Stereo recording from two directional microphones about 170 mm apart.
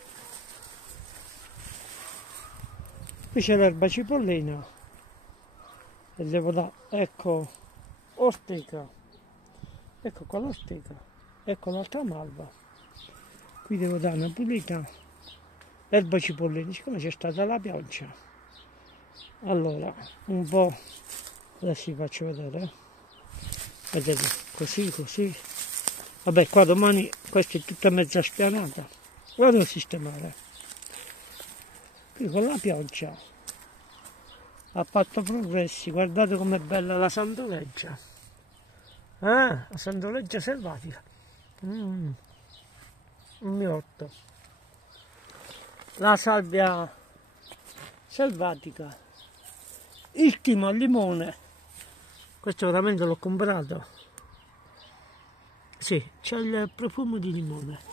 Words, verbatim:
Qui c'è l'erba cipollina e devo dare, ecco, ortica, ecco qua l'ortica, ecco l'altra malva. Qui devo dare una pulita, l'erba cipollina, siccome c'è stata la pioggia. Allora, un po', adesso vi faccio vedere, vedete, così, così. Vabbè, qua domani questa è tutta mezza spianata, vado a sistemare. Qui con la pioggia ha fatto progressi, guardate com'è bella la sandoleggia, ah, la sandoleggia selvatica, mm. un miotto, la salvia selvatica, il timo al limone, questo veramente l'ho comprato, sì, c'è il profumo di limone.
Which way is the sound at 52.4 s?
25° left (ahead or behind).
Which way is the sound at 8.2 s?
25° left (ahead or behind).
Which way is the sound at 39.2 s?
20° left (ahead or behind).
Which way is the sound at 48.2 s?
30° left (ahead or behind).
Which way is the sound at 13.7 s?
55° left (ahead or behind).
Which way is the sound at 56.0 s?
25° left (ahead or behind).